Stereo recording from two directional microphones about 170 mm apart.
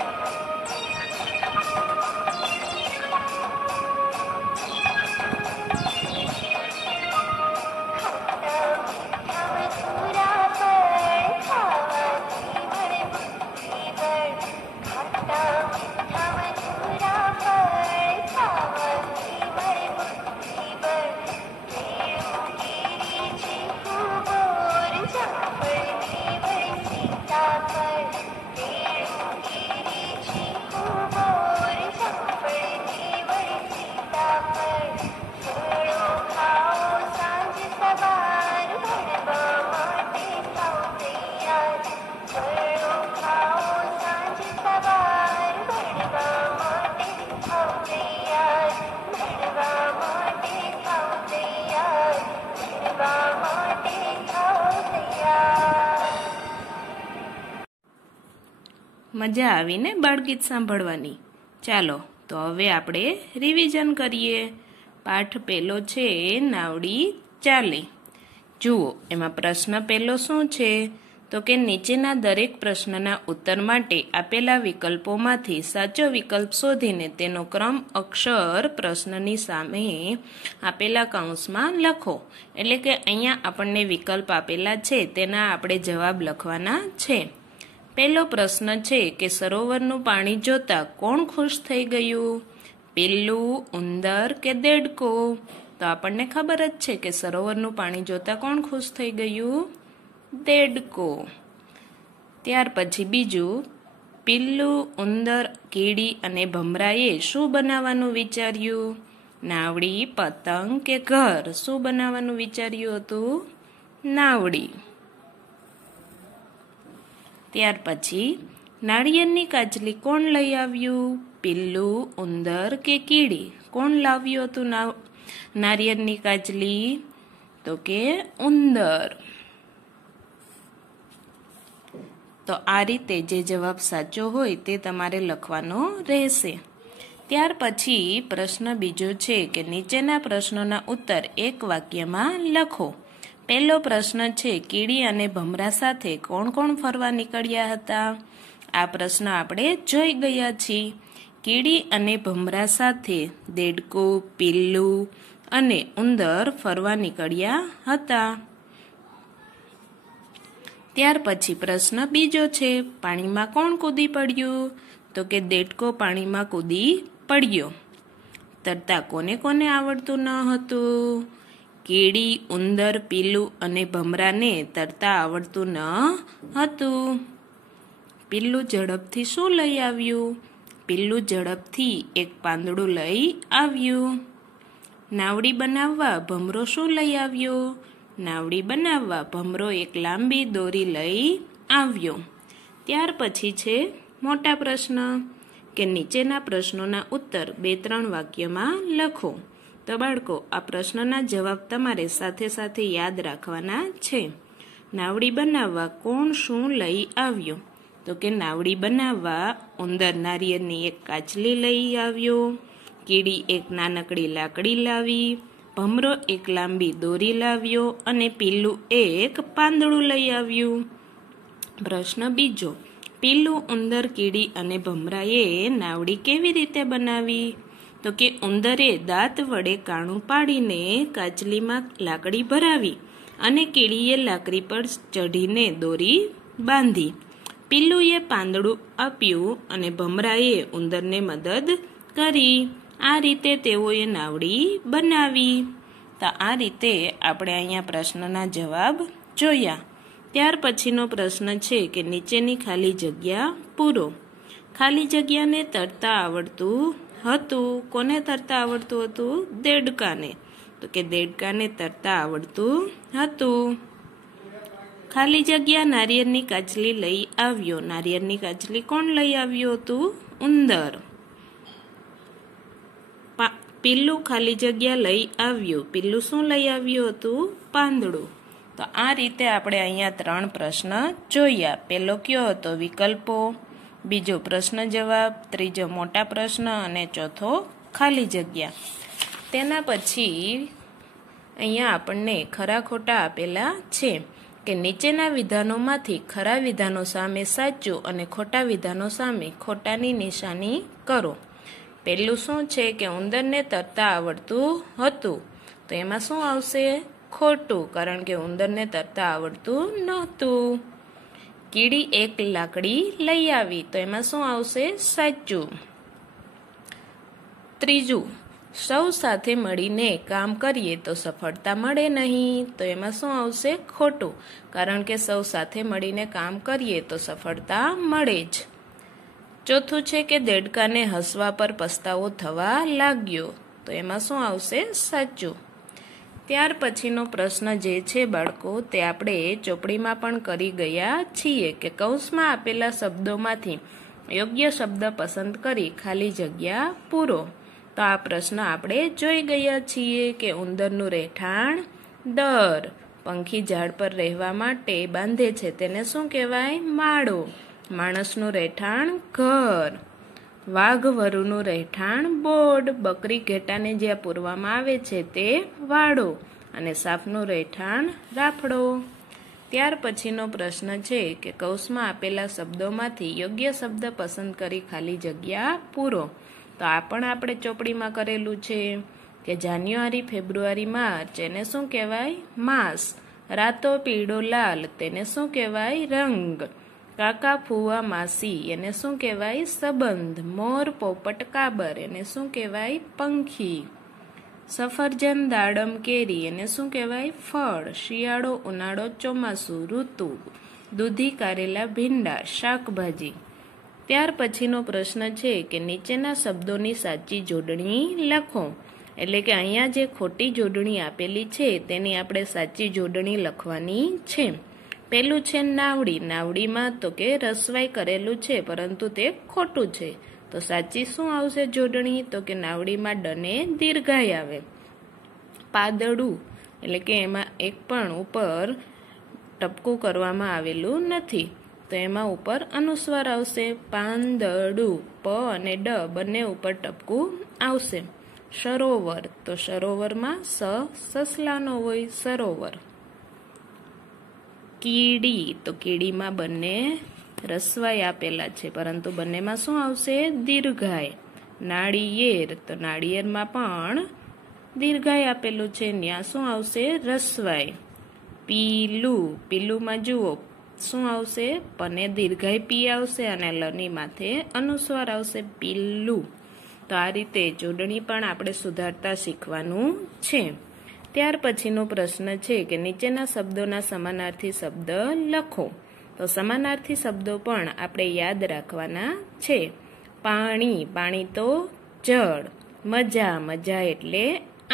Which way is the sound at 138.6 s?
Centre (ahead or behind).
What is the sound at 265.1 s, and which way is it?
A woman's voice, centre (ahead or behind).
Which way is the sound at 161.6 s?
5° right (ahead or behind).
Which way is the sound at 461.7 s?
5° left (ahead or behind).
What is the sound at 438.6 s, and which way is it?
A woman's voice, 10° left (ahead or behind).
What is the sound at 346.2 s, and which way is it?
Speech, centre (ahead or behind).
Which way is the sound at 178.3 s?
5° left (ahead or behind).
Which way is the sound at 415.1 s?
5° left (ahead or behind).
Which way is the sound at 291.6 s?
5° right (ahead or behind).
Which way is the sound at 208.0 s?
10° left (ahead or behind).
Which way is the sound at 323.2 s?
Centre (ahead or behind).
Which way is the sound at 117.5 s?
5° right (ahead or behind).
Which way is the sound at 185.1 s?
Centre (ahead or behind).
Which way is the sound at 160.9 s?
5° right (ahead or behind).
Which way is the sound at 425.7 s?
5° left (ahead or behind).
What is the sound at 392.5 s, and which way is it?
A woman's voice, centre (ahead or behind).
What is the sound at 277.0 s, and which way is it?
A woman's voice, 5° left (ahead or behind).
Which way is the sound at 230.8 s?
Centre (ahead or behind).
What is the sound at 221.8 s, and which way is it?
Speech, 5° left (ahead or behind).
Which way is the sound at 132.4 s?
Centre (ahead or behind).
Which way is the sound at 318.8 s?
Centre (ahead or behind).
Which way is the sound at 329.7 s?
Centre (ahead or behind).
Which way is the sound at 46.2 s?
Centre (ahead or behind).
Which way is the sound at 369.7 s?
5° right (ahead or behind).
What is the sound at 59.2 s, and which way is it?
A woman's voice, centre (ahead or behind).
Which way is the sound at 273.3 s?
Centre (ahead or behind).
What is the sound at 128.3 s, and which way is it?
Speech, 15° left (ahead or behind).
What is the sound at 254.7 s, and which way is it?
A woman's voice, centre (ahead or behind).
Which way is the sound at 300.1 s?
Centre (ahead or behind).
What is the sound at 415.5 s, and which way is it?
A woman's voice, 5° left (ahead or behind).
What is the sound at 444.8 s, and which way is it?
A woman's voice, centre (ahead or behind).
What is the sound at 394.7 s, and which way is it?
A woman's voice, centre (ahead or behind).